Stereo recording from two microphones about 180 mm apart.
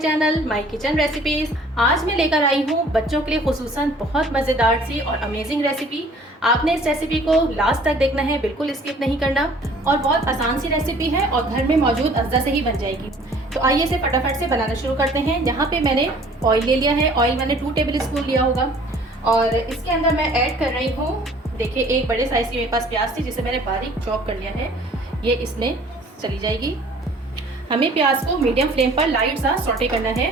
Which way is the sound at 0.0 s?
Centre (ahead or behind).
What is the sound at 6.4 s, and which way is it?
A woman's voice, centre (ahead or behind).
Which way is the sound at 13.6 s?
20° right (ahead or behind).